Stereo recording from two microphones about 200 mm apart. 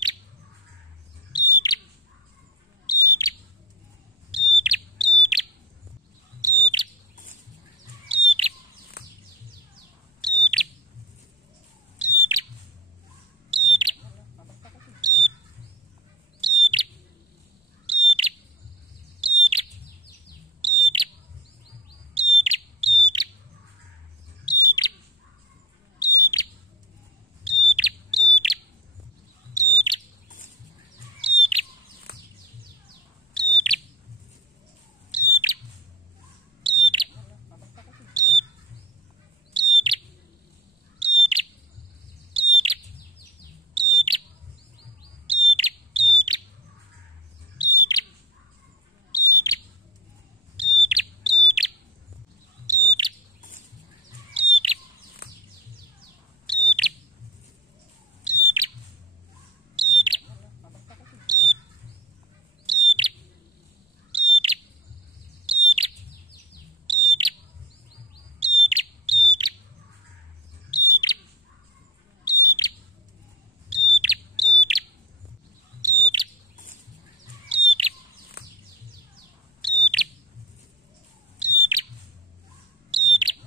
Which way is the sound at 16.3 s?
25° right (ahead or behind).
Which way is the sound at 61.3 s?
20° right (ahead or behind).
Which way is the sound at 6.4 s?
20° right (ahead or behind).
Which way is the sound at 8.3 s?
30° right (ahead or behind).